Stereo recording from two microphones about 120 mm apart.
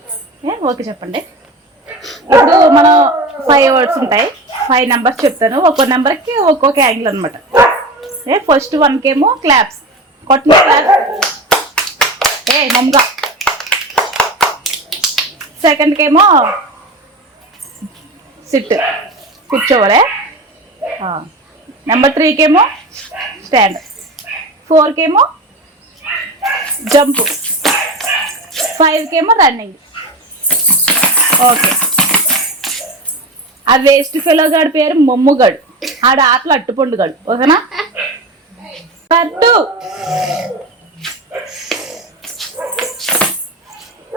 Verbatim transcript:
Okay చెప్పండి. ఇప్పుడు మనం ఫైవ్ వర్డ్స్ ఉంటాయి, ఫైవ్ నెంబర్స్ చెప్తాను, ఒక్కో నెంబర్కి ఒక్కొక్క యాంగిల్ అనమాట. ఫస్ట్ వన్కి ఏమో క్లాప్స్ కొట్టిన క్లాప్స్ ఏ మమ్గా. సెకండ్కి ఏమో సిట్ కూర్చోవలే. నెంబర్ త్రీకి ఏమో స్టాండ్. ఫోర్కి ఏమో జంప్. ఫైవ్కి ఏమో రన్నింగ్. ఓకే. ఆ వేస్ట్ ఫెలో గాడి పేరు మొమ్ముగాడు, ఆడ ఆటలు అట్టుపండుగాడు. ఓకేనా? పట్టు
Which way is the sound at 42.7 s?
5° left (ahead or behind).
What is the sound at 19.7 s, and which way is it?
Speech, 45° right (ahead or behind).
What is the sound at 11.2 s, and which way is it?
Clapping, 5° left (ahead or behind).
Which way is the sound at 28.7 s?
30° right (ahead or behind).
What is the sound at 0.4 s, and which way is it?
Speech, 35° right (ahead or behind).